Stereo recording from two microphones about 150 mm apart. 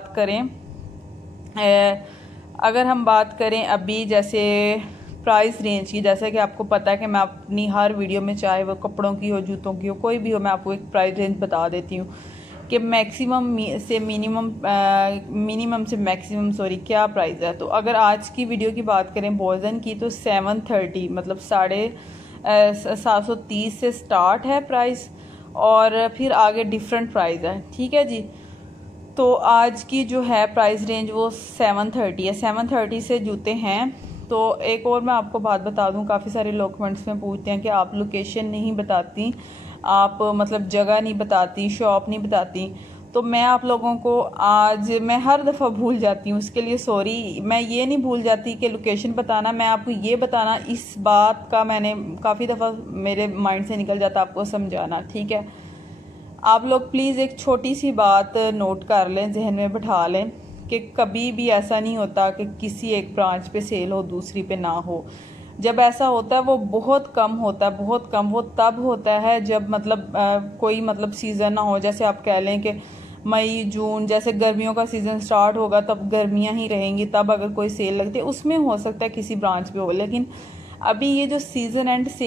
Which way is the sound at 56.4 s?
20° right (ahead or behind).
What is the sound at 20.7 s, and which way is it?
A woman's voice, 10° right (ahead or behind).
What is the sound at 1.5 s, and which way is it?
A woman's voice, 5° right (ahead or behind).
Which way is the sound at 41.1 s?
15° right (ahead or behind).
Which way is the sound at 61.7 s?
15° right (ahead or behind).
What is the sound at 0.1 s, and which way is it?
Speech, 5° right (ahead or behind).